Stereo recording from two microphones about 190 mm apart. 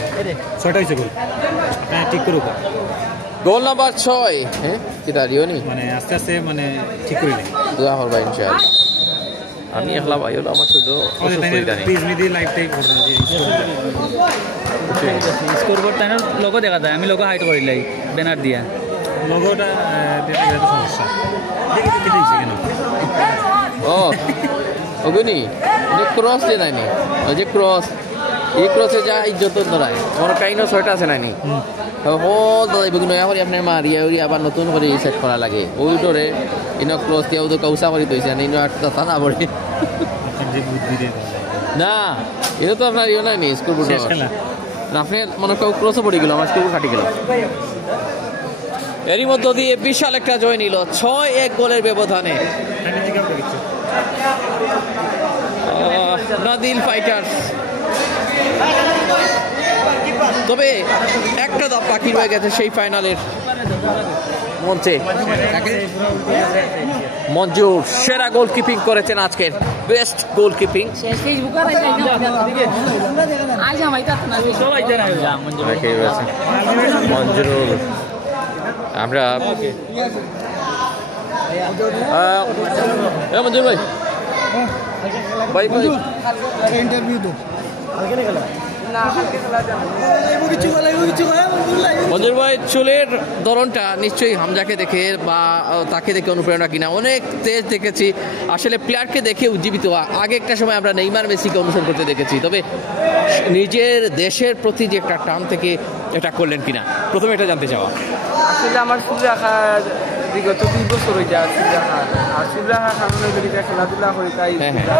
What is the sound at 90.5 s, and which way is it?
Speech, 60° left (ahead or behind).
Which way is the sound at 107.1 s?
40° left (ahead or behind).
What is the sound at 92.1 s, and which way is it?
A man's voice, 35° left (ahead or behind).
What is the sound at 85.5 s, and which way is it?
Speech, 15° left (ahead or behind).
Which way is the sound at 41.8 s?
25° left (ahead or behind).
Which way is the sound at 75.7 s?
15° left (ahead or behind).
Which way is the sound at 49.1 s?
30° left (ahead or behind).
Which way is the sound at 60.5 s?
45° left (ahead or behind).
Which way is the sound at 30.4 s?
10° left (ahead or behind).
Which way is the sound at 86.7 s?
40° left (ahead or behind).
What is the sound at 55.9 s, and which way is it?
Speech, 40° left (ahead or behind).